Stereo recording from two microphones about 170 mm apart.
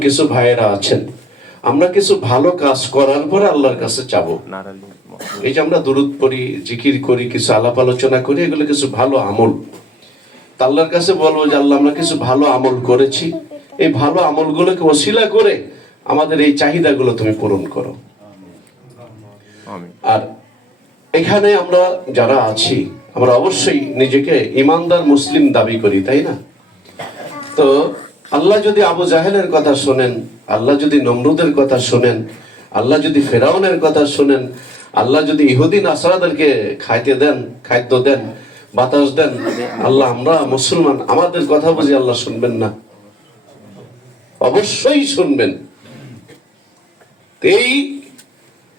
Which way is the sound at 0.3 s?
40° left (ahead or behind).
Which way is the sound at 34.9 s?
40° left (ahead or behind).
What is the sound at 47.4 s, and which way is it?
Speech, 45° left (ahead or behind).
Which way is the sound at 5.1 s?
40° left (ahead or behind).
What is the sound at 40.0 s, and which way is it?
A man's voice, 35° left (ahead or behind).